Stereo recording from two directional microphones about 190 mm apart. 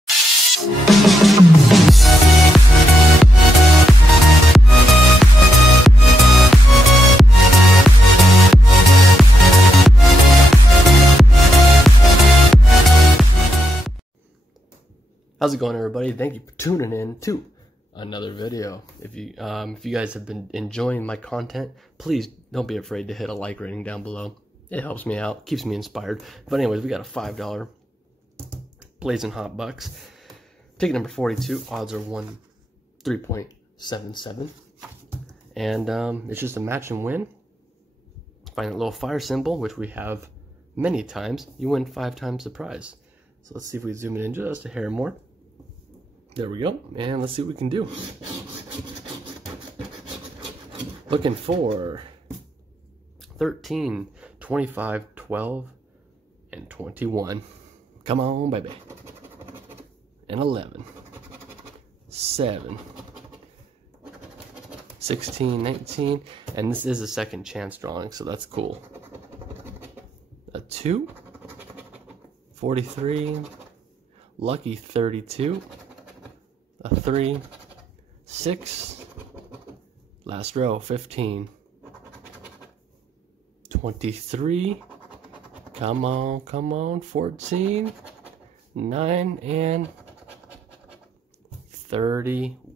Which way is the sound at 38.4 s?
Centre (ahead or behind).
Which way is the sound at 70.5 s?
35° right (ahead or behind).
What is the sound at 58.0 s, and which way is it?
Speech, 30° right (ahead or behind).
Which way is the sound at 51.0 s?
25° right (ahead or behind).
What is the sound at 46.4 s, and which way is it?
Speech, 25° right (ahead or behind).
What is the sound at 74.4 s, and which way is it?
Speech, 30° right (ahead or behind).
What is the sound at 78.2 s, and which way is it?
Speech, 35° right (ahead or behind).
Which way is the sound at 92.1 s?
10° right (ahead or behind).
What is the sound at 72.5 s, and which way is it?
Speech, 35° right (ahead or behind).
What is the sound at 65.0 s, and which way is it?
Speech, 30° right (ahead or behind).